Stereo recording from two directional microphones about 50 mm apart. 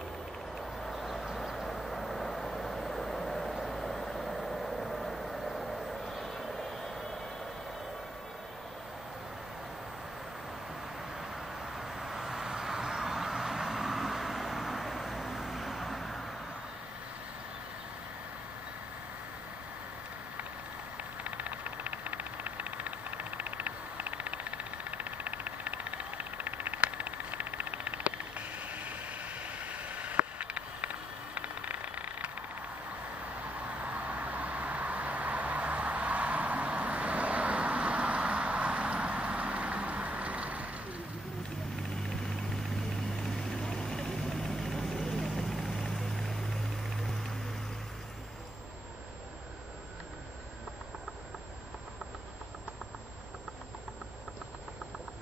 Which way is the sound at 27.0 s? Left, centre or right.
Right.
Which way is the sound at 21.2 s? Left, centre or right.
Right.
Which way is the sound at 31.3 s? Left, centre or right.
Right.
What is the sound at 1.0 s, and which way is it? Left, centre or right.
Vehicle, centre.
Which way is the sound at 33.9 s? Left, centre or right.
Right.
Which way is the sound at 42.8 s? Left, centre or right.
Centre.